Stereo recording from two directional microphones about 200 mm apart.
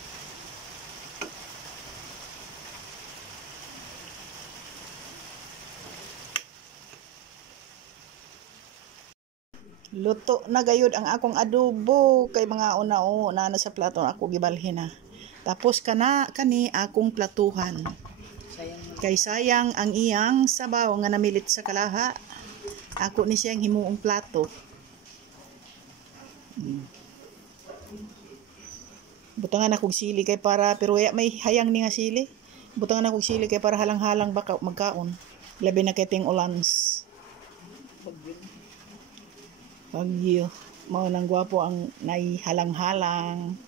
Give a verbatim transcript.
Luto na gayud ang akong adobo kay mga una-una na sa plato ako gibalhin na. Tapos kana kani akong platuhan. Kay sayang ang iyang sabaw nga namilit sa kalaha. Ako ni siyang himuong plato. Hmm. Butangan akong sili kay para pero may hayang ni nga sili. Butangan akong sili kay para halang-halang baka magkaon. Labi na kay ting ulans. Bagyo. Mao nang gwapo ang naihalang-halang.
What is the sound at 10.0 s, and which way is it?
Speech, 40° right (ahead or behind).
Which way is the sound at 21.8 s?
40° right (ahead or behind).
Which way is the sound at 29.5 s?
35° right (ahead or behind).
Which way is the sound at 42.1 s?
40° right (ahead or behind).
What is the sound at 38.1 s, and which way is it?
Speech, 45° left (ahead or behind).